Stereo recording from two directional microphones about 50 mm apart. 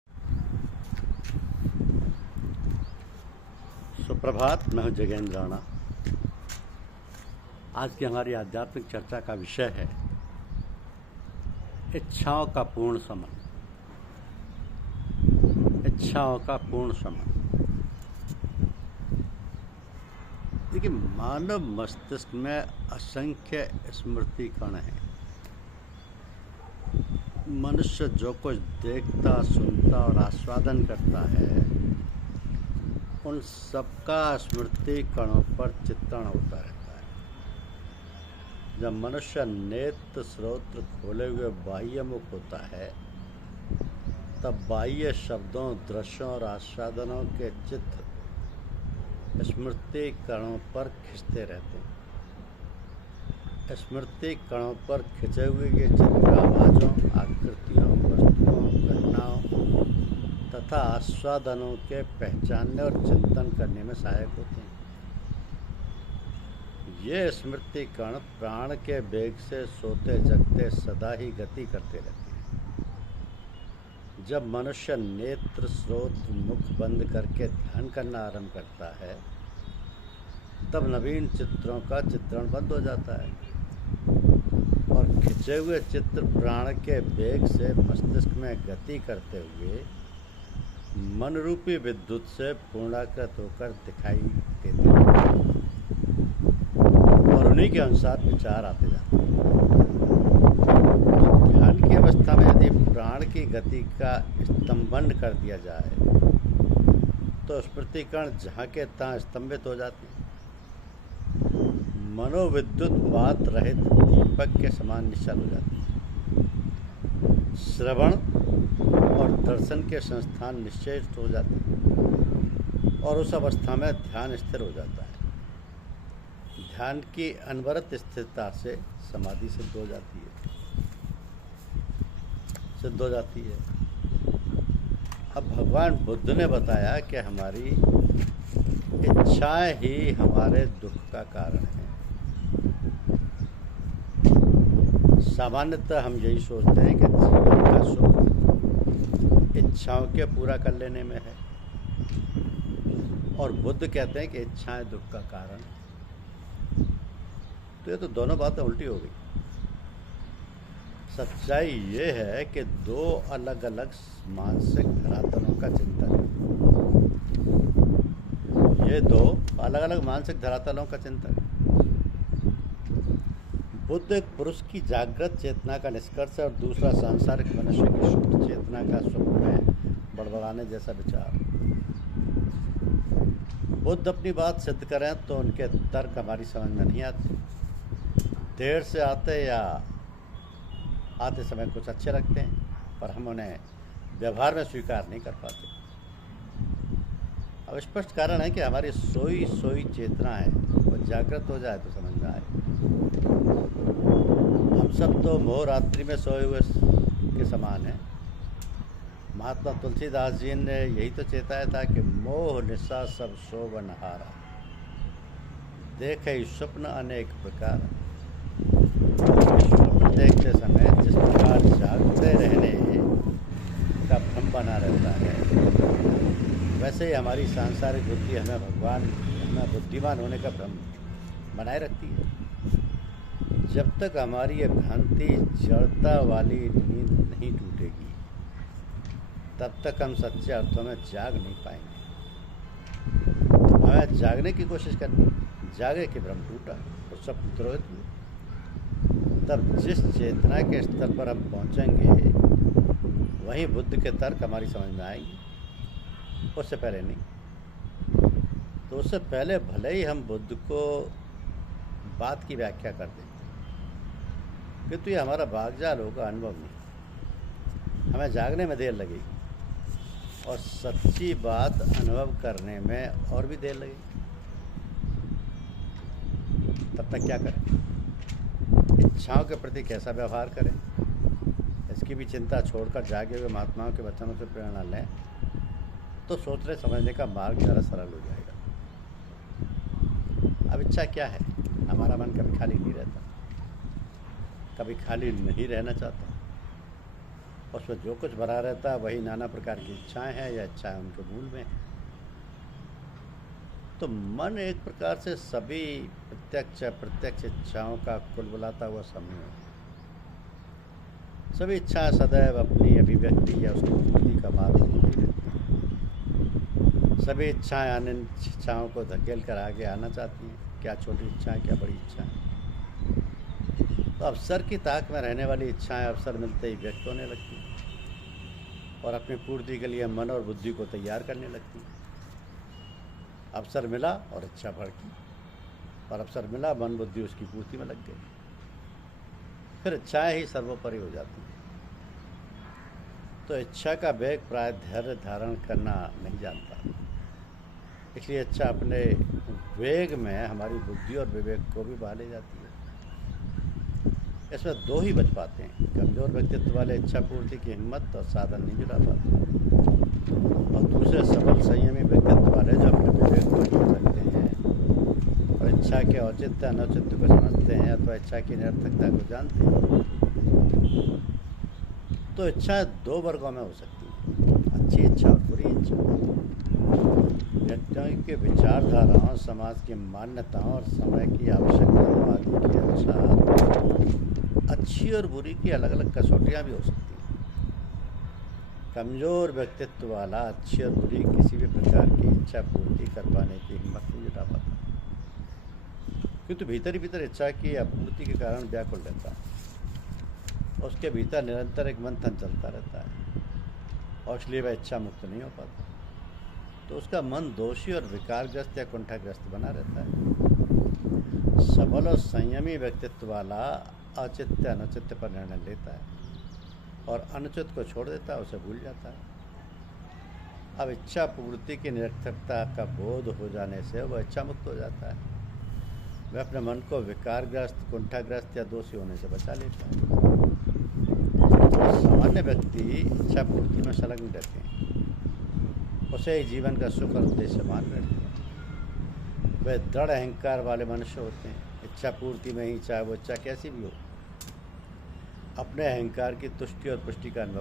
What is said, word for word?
सुप्रभात, मैं हूं जगेंद्र राणा। आज की हमारी आध्यात्मिक चर्चा का विषय है इच्छाओं का पूर्ण शमन। इच्छाओं का पूर्ण शमन। देखिए, मानव मस्तिष्क में असंख्य स्मृति कण हैं। मनुष्य जो कुछ देखता, सुनता और आस्वादन करता है, उन सबका स्मृति कणों पर चित्रण होता रहता है। जब मनुष्य नेत्र श्रोत्र खोले हुए बाह्य मुख होता है, तब बाह्य शब्दों, दृश्यों और आस्वादनों के चित्र स्मृति कणों पर खिंचते रहते हैं। स्मृति कणों पर खिंचे हुए ये चित्र आवाज़ों, आकृतियों, वस्तुओं, घटनाओं तथा आस्वादनों के पहचानने और चिंतन करने में सहायक होते हैं। ये स्मृति कण प्राण के वेग से सोते जगते सदा ही गति करते रहते हैं। जब मनुष्य नेत्र श्रोत्र मुख बंद करके ध्यान करना आरंभ करता है, तब नवीन चित्रों का चित्रण बंद हो जाता है और खिंचे हुए चित्र प्राण के वेग से मस्तिष्क में गति करते हुए मन रूपी विद्युत से पूर्णाकृत होकर दिखाई देते हैं और उन्हीं के अनुसार विचार आते जाते हैं। तो ध्यान की अवस्था में यदि प्राण की गति का स्तंभन कर दिया जाए, तो स्मृतिकण जहाँ के तहाँ स्तंभित हो जाते हैं। मनोविद्युत बात रहित दीपक के समान निश्चल हो जाती है। श्रवण और दर्शन के संस्थान निश्चेष्ट हो जाते हैं और उस अवस्था में ध्यान स्थिर हो जाता है। ध्यान की अनवरत स्थिरता से समाधि सिद्ध हो जाती है सिद्ध हो जाती है अब भगवान बुद्ध ने बताया कि हमारी इच्छाएं ही हमारे दुख का कारण है। सामान्यतः हम यही सोचते हैं कि जीवन का सुख इच्छाओं के पूरा कर लेने में है, और बुद्ध कहते हैं कि इच्छाएं दुख का कारण। तो ये तो दोनों बातें उल्टी हो गई। सच्चाई ये है कि दो अलग अलग मानसिक धरातलों का चिंतन है। ये दो अलग अलग मानसिक धरातलों का चिंतन है। बुद्ध एक पुरुष की जागृत चेतना का निष्कर्ष है और दूसरा सांसारिक मनुष्य की शुद्ध चेतना का स्वप्न में बड़बड़ाने जैसा विचार। बुद्ध अपनी बात सिद्ध करें तो उनके तर्क हमारी समझ में नहीं आते। देर से आते या आते समय कुछ अच्छे लगते हैं, पर हम उन्हें व्यवहार में स्वीकार नहीं कर पाते। अब स्पष्ट कारण है कि हमारी सोई सोई चेतना है, वो जागृत हो जाए तो समझ में आए। हम सब तो मोह रात्रि में सोए हुए के समान हैं। महात्मा तुलसीदास जी ने यही तो चेताया था कि मोह निशा सब शोभन हारा, देखे स्वप्न अनेक प्रकार। स्वप्न देखते समय जिस प्रकार जागते रहने का भ्रम बना रहता है, वैसे ही हमारी सांसारिक बुद्धि हमें भगवान हमें बुद्धिमान होने का भ्रम बनाए रखती है। जब तक हमारी ये भ्रांति जड़ता वाली नींद नहीं टूटेगी, तब तक हम सच्चे अर्थों में जाग नहीं पाएंगे। आया जागने की कोशिश करनी, जागे कि भ्रम टूटा और सब द्रोहित हुए। तब जिस चेतना के स्तर पर हम पहुंचेंगे वहीं बुद्ध के तर्क हमारी समझ में आएंगे, उससे पहले नहीं। तो उससे पहले भले ही हम बुद्ध को बात की व्याख्या कर दें, किंतु ये हमारा भागजाल होगा, अनुभव नहीं। हमें जागने में देर लगेगी और सच्ची बात अनुभव करने में और भी देर लगेगी। तब तक क्या करें? इच्छाओं के प्रति कैसा व्यवहार करें, इसकी भी चिंता छोड़कर जागे हुए महात्माओं के वचनों से प्रेरणा लें, तो सोचने समझने का मार्ग ज़्यादा सरल हो जाएगा। अब इच्छा क्या है? हमारा मन कभी खाली नहीं रहता, कभी खाली नहीं रहना चाहता। उसमें जो कुछ भरा रहता है वही नाना प्रकार की इच्छाएं हैं या इच्छाएं उनके मूल में। तो मन एक प्रकार से सभी प्रत्यक्ष अप्रत्यक्ष इच्छाओं का कुल बुलाता हुआ समूह है। सभी इच्छाएं सदैव अपनी अभिव्यक्ति या उसकी पूर्ति का मार्ग ढूंढती रहती हैं। सभी इच्छाएं अन्य इच्छाओं को धकेल कर आगे आना चाहती हैं, क्या छोटी इच्छाएं क्या बड़ी इच्छाएं। तो अवसर की ताक में रहने वाली इच्छाएं अवसर मिलते ही व्यक्त होने लगती हैं और अपनी पूर्ति के लिए मन और बुद्धि को तैयार करने लगती हैं। अवसर मिला और इच्छा भड़की, और अवसर मिला, मन बुद्धि उसकी पूर्ति में लग गई, फिर इच्छाएं ही सर्वोपरि हो जाती हैं। तो इच्छा का वेग प्राय धैर्य धारण करना नहीं जानता, इसलिए इच्छा अपने वेग में हमारी बुद्धि और विवेक को भी बहा ले जाती है। इसमें दो ही बच पाते हैं, कमजोर व्यक्तित्व वाले इच्छा पूर्ति की हिम्मत और साधन नहीं जुटा पाते, और दूसरे सबल संयमी व्यक्तित्व वाले जो अपने विवेक को जोड़ रखते हैं और इच्छा के औचित्य अनौचित्य को समझते हैं अथवा इच्छा की निरर्थकता को जानते हैं। तो इच्छा दो वर्गों में हो सकती है, अच्छी इच्छा और बुरी इच्छा। व्यक्तियों के विचारधाराओं, समाज की मान्यताओं और समय की आवश्यकताओं आदि के अनुसार अच्छी और बुरी की अलग अलग कसौटियाँ भी हो सकती हैं। कमजोर व्यक्तित्व वाला अच्छी और बुरी किसी भी प्रकार की इच्छा पूर्ति कर पाने की हिम्मत नहीं जुटा पाता, किंतु भीतर ही भीतर इच्छा की आपूर्ति के कारण व्याकुल रहता है। उसके भीतर निरंतर एक मंथन चलता रहता है और इसलिए वह इच्छा मुक्त नहीं हो पाता। तो उसका मन दोषी और विकारग्रस्त या कुंठाग्रस्त बना रहता है। सबल और संयमी व्यक्तित्व वाला औचित्य अनुचित्य पर निर्णय लेता है और अनुचित को छोड़ देता है, उसे भूल जाता है। अब इच्छा पूर्ति की निरर्थकता का बोध हो जाने से वह इच्छा मुक्त हो जाता है। वह अपने मन को विकारग्रस्त, कुंठाग्रस्त या दोषी होने से बचा लेता है। सामान्य व्यक्ति इच्छा पूर्ति में संलग्न रहते हैं, उसे जीवन का सुख और उद्देश्य मान रहते हैं। वे दृढ़ अहंकार वाले मनुष्य होते हैं, इच्छा पूर्ति में ही, चाहे वो इच्छा कैसी भी हो, अपने अहंकार की तुष्टि और पुष्टि का अनुभव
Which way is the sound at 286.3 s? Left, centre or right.
Centre.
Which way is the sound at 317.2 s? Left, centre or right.
Centre.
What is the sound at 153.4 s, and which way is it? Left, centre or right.
Speech, centre.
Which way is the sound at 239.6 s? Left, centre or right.
Centre.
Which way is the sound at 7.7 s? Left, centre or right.
Left.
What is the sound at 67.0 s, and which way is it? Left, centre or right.
Speech, centre.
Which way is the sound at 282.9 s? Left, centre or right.
Centre.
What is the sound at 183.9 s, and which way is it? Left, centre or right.
Speech, centre.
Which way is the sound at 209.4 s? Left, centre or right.
Centre.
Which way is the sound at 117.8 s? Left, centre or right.
Centre.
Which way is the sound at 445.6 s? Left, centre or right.
Centre.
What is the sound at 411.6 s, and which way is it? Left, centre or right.
Speech, centre.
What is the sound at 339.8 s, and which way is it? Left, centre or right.
Speech, centre.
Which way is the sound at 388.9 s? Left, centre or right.
Centre.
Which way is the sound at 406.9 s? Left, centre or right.
Centre.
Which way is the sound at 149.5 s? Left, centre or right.
Centre.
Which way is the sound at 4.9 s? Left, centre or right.
Left.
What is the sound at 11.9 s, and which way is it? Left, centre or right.
A man's voice, left.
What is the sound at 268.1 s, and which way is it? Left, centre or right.
Speech, centre.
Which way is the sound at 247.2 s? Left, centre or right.
Centre.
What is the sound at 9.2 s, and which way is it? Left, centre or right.
Speech, centre.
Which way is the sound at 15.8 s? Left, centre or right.
Left.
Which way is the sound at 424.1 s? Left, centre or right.
Centre.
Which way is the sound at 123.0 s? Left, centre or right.
Centre.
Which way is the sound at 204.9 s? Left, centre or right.
Centre.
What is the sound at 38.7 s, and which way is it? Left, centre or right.
Speech, centre.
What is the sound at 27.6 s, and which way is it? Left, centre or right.
Speech, centre.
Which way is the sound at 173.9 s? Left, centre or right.
Centre.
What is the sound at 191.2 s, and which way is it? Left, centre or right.
Speech, centre.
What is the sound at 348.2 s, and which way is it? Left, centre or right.
Speech, centre.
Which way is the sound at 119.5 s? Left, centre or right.
Centre.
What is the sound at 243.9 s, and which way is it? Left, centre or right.
Speech, centre.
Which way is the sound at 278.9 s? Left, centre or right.
Centre.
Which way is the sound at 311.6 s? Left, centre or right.
Centre.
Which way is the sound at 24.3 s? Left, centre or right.
Left.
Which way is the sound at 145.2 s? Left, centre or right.
Centre.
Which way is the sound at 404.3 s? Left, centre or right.
Centre.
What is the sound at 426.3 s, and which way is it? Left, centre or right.
Speech, centre.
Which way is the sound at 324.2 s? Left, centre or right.
Centre.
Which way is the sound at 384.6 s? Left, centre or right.
Centre.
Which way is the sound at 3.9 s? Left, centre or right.
Left.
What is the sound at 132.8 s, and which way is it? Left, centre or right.
Speech, centre.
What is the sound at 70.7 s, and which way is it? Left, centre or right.
Speech, centre.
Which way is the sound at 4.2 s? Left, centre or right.
Centre.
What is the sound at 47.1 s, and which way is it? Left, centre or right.
Speech, centre.